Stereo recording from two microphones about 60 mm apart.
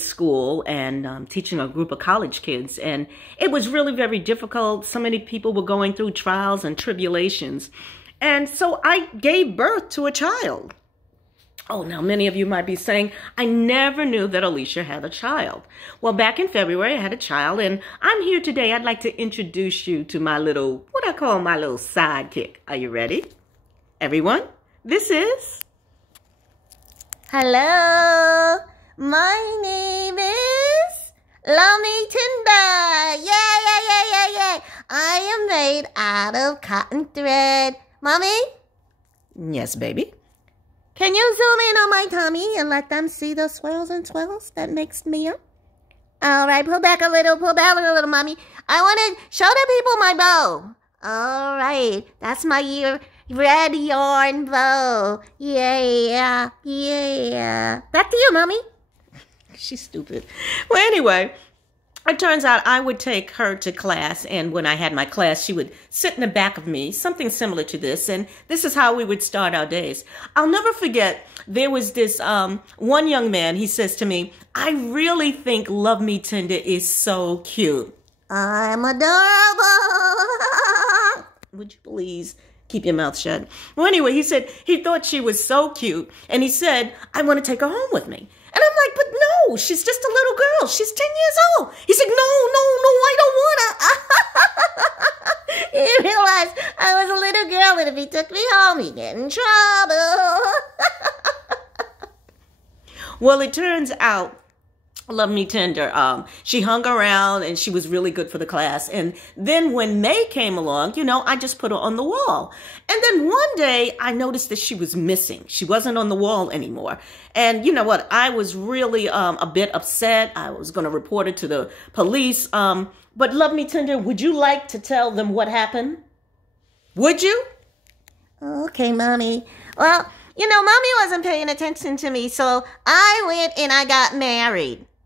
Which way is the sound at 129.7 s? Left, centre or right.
Right.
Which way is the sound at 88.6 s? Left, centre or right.
Centre.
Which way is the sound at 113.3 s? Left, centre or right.
Centre.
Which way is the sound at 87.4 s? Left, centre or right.
Right.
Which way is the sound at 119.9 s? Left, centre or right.
Right.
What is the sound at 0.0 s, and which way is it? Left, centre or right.
Speech, right.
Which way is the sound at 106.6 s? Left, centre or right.
Centre.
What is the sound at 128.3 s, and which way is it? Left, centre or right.
Speech, right.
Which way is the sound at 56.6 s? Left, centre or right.
Centre.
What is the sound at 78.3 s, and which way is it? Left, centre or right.
Female singing, right.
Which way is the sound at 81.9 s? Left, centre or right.
Centre.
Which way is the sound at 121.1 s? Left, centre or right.
Right.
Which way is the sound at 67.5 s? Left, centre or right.
Right.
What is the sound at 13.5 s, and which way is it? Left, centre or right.
Speech, right.